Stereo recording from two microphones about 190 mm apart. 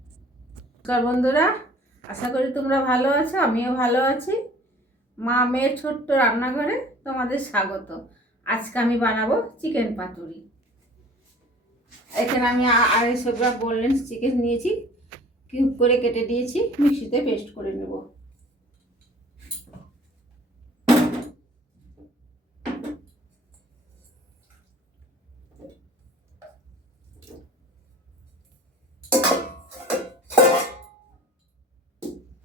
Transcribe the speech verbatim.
নমস্কার বন্ধুরা, আশা করি তোমরা ভালো আছো, আমিও ভালো আছি। মা মেয়ের ছোট্ট রান্নাঘরে তোমাদের স্বাগত। আজকে আমি বানাবো চিকেন পাতুরি। এখানে আমি আড়াইশো গ্রাম বোনলেস চিকেন নিয়েছি, কিউব করে কেটে দিয়েছি, মিক্সিতে পেস্ট করে নেব।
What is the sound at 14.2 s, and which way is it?
A woman's voice, 40° left (ahead or behind).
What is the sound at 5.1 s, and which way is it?
A woman's voice, 10° left (ahead or behind).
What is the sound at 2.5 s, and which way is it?
A woman's voice, 10° left (ahead or behind).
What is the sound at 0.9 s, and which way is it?
A woman's voice, 10° left (ahead or behind).